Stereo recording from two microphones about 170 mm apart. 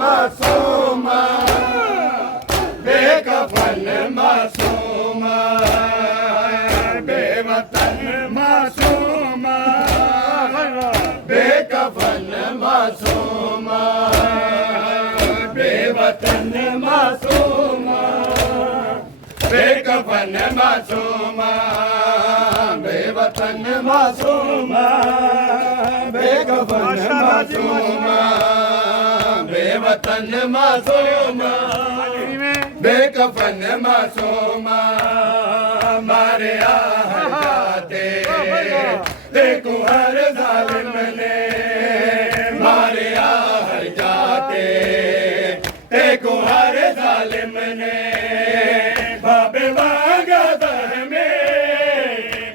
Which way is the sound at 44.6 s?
80° right.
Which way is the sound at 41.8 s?
90° right.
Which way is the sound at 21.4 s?
75° right (ahead or behind).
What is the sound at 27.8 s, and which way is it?
Chant, 90° right.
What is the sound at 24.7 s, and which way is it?
Chant, 55° right (ahead or behind).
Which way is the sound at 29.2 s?
90° right.